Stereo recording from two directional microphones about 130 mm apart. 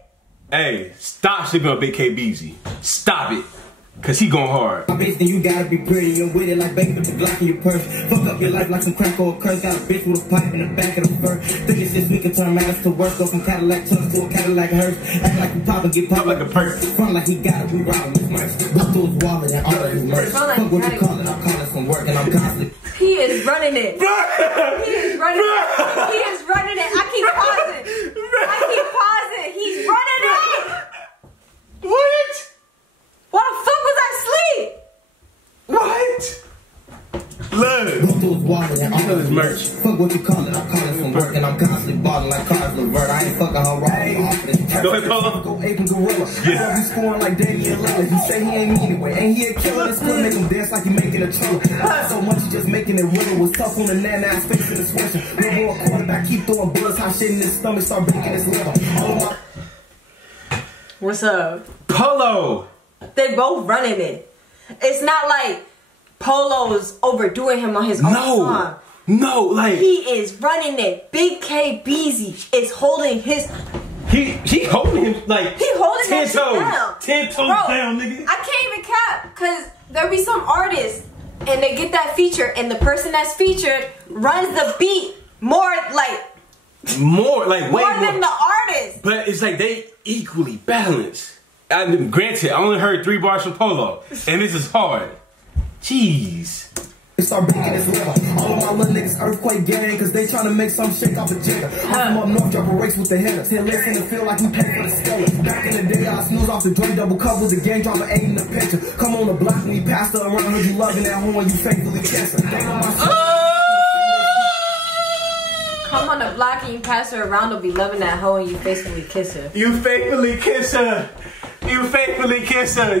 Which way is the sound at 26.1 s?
10° left (ahead or behind).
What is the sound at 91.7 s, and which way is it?
A man's voice, 10° right (ahead or behind).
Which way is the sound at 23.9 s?
15° right (ahead or behind).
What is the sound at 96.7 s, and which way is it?
Music, 30° left (ahead or behind).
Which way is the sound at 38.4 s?
30° left (ahead or behind).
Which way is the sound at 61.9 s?
20° right (ahead or behind).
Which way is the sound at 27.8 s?
15° right (ahead or behind).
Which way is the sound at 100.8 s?
30° left (ahead or behind).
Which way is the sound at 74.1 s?
10° right (ahead or behind).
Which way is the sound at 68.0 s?
15° right (ahead or behind).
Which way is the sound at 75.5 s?
Centre (ahead or behind).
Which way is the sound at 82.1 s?
5° left (ahead or behind).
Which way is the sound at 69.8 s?
5° left (ahead or behind).